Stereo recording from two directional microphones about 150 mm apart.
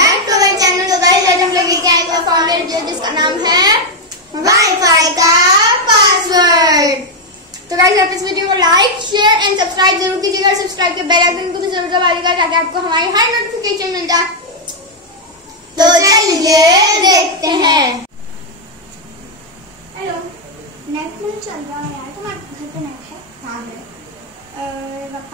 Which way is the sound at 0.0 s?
25° right (ahead or behind).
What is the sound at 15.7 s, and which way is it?
Child singing, 25° right (ahead or behind).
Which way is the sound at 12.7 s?
30° right (ahead or behind).